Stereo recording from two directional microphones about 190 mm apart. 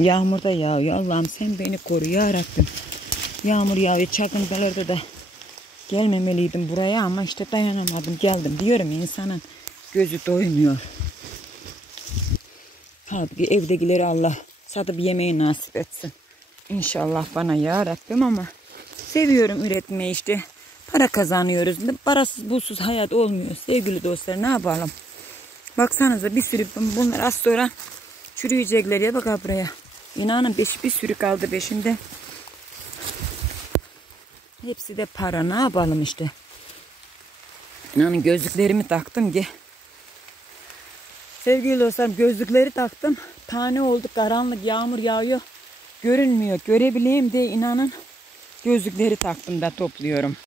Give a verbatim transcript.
Yağmur da yağıyor. Allah'ım sen beni koru ya Rabbim. Yağmur yağıyor. Çakıntılarda da gelmemeliydim buraya ama işte dayanamadım. Geldim. Diyorum insanın gözü doymuyor. Halbuki evdekileri Allah satıp yemeği nasip etsin. İnşallah bana ya Rabbim ama seviyorum üretmeyi işte. Para kazanıyoruz. Parasız bulsuz hayat olmuyor. Sevgili dostlar ne yapalım? Baksanıza bir sürü bunlar az sonra çürüyecekler ya bak buraya. İnanın beş, bir sürü kaldı peşinde. Hepsi de para ne yapalım işte. İnanın gözlüklerimi taktım ki. Sevgili dostlarım gözlükleri taktım. Tane oldu karanlık yağmur yağıyor. Görünmüyor. Görebileyim diye inanın gözlükleri taktım da topluyorum.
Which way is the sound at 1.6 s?
55° left (ahead or behind).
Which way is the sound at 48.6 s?
5° left (ahead or behind).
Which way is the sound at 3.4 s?
35° left (ahead or behind).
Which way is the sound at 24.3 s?
10° left (ahead or behind).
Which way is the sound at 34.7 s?
20° left (ahead or behind).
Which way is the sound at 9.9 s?
5° left (ahead or behind).